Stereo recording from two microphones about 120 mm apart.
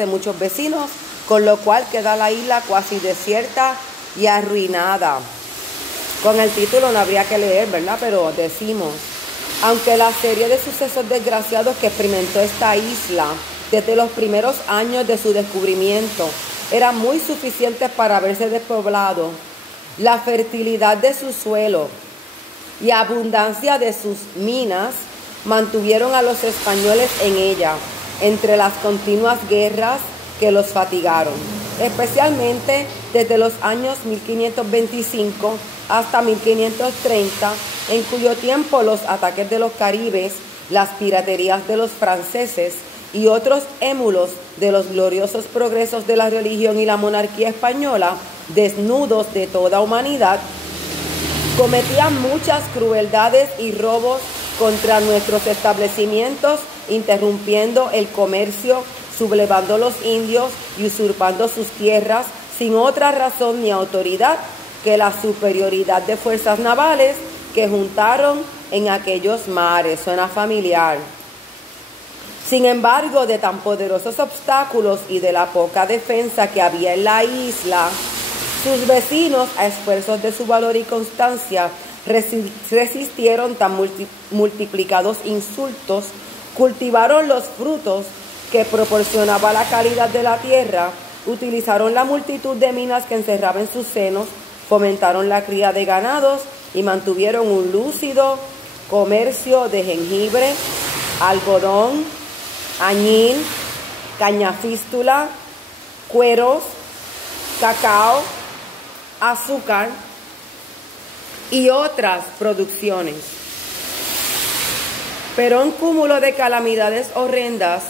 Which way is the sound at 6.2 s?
20° right (ahead or behind).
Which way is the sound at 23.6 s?
25° right (ahead or behind).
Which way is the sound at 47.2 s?
20° right (ahead or behind).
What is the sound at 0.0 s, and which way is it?
Speech, 25° right (ahead or behind).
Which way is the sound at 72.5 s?
20° right (ahead or behind).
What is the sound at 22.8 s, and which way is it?
Speech, 25° right (ahead or behind).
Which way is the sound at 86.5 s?
20° right (ahead or behind).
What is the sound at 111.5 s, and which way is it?
Speech, 20° right (ahead or behind).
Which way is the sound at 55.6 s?
20° right (ahead or behind).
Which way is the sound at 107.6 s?
20° right (ahead or behind).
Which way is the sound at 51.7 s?
20° right (ahead or behind).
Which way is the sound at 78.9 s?
20° right (ahead or behind).